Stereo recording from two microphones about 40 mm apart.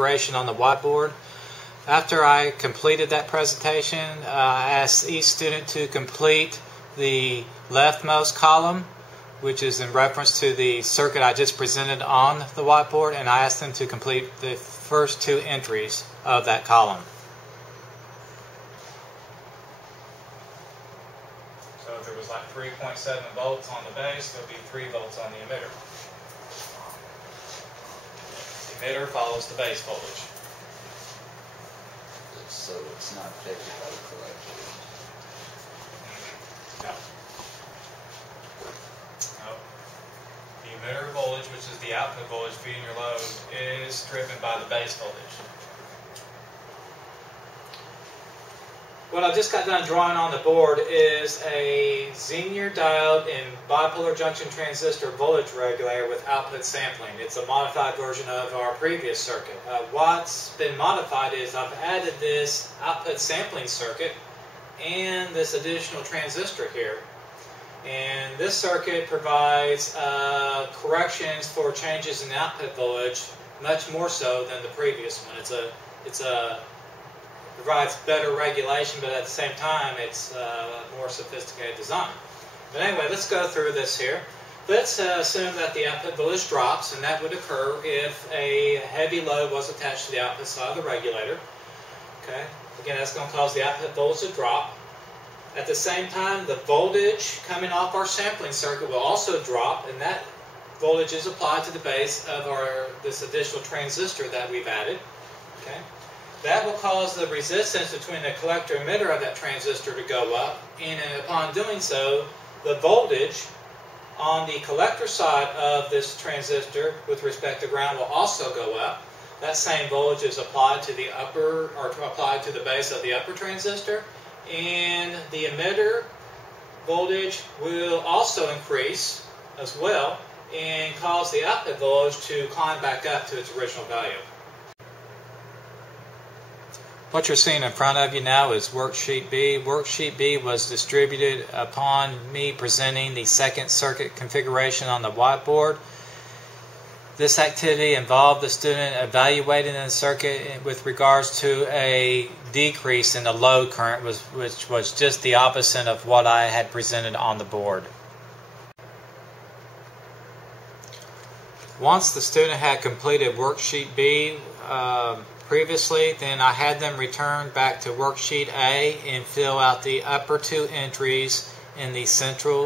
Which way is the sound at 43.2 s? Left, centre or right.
Centre.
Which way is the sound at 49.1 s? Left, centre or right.
Centre.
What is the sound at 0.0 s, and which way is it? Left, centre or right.
Speech, centre.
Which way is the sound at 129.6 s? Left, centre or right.
Centre.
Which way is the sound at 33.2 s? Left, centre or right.
Centre.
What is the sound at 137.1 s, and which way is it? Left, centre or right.
Speech, centre.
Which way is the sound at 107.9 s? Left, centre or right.
Centre.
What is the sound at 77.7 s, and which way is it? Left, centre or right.
Speech, centre.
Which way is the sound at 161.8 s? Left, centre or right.
Centre.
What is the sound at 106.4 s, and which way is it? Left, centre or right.
Speech, centre.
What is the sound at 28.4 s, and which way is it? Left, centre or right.
Speech, centre.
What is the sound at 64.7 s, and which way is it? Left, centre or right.
Speech, centre.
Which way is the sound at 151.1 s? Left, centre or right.
Centre.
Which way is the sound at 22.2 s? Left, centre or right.
Centre.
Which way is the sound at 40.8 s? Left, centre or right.
Centre.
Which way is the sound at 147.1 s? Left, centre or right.
Centre.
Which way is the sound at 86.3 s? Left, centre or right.
Centre.